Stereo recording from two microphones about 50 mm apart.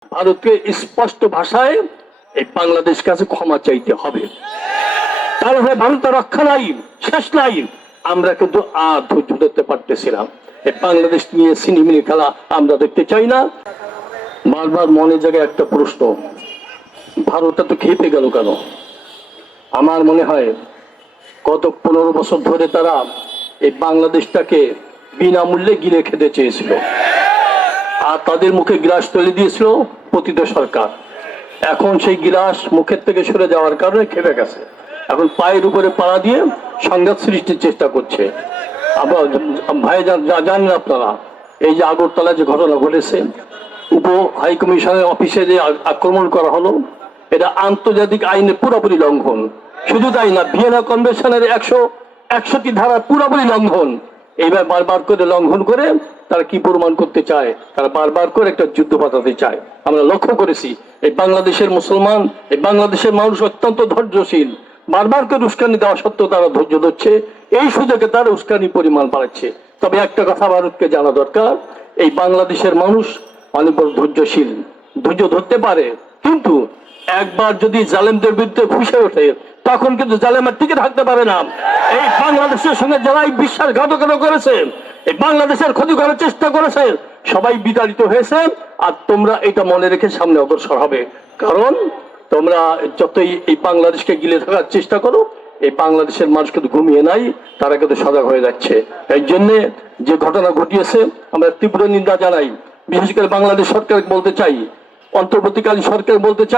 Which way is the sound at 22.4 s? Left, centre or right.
Centre.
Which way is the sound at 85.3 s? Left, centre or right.
Centre.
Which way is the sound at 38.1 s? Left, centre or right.
Right.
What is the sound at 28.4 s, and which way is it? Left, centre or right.
A man's voice, centre.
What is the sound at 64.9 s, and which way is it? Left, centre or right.
A man's voice, centre.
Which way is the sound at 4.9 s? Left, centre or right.
Centre.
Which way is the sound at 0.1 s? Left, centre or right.
Centre.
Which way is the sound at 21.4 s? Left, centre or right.
Centre.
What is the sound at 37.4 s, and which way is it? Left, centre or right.
Speech, right.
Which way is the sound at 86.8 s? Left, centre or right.
Centre.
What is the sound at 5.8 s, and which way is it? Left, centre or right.
A man's voice, centre.